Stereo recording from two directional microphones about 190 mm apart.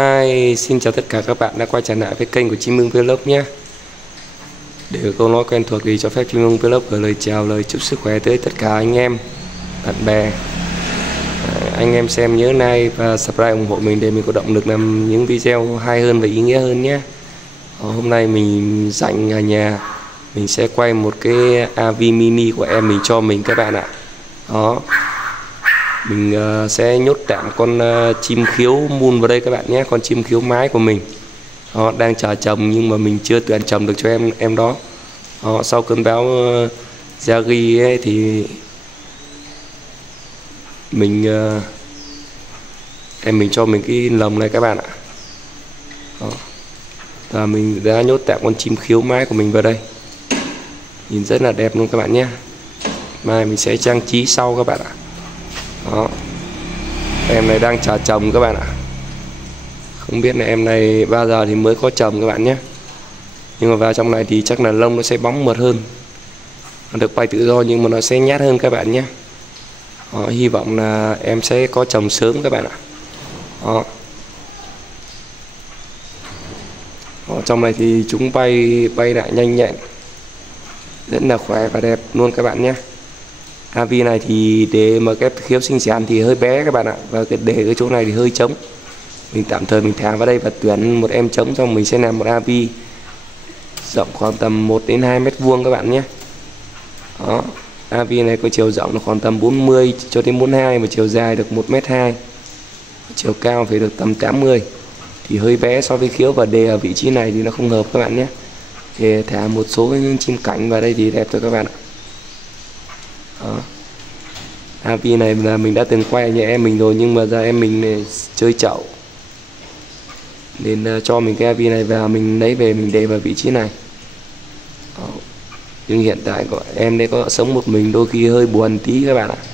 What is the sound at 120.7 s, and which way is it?
Speech, 10° right (ahead or behind).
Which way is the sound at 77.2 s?
Centre (ahead or behind).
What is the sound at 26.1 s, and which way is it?
Speech, 5° right (ahead or behind).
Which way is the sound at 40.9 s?
5° right (ahead or behind).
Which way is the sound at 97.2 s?
10° right (ahead or behind).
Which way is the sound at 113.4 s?
5° right (ahead or behind).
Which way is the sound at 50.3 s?
55° right (ahead or behind).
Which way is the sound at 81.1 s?
5° right (ahead or behind).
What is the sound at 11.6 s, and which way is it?
Speech, 5° right (ahead or behind).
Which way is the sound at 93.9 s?
5° right (ahead or behind).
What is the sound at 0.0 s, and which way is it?
Speech, centre (ahead or behind).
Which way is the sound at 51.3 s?
5° right (ahead or behind).